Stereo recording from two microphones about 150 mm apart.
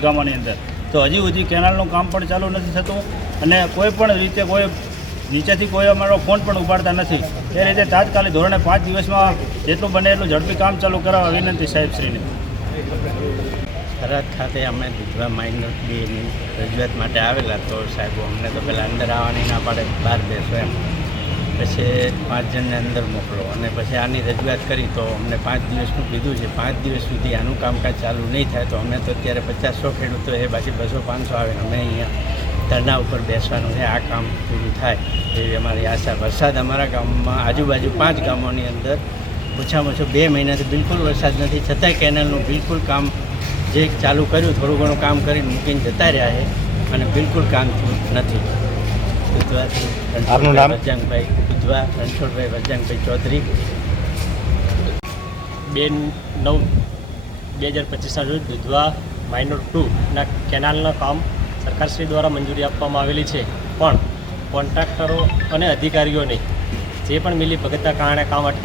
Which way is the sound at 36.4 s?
25° right (ahead or behind).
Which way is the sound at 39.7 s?
25° right (ahead or behind).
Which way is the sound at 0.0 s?
25° right (ahead or behind).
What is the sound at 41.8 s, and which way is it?
Speech, 30° right (ahead or behind).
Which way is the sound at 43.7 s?
25° right (ahead or behind).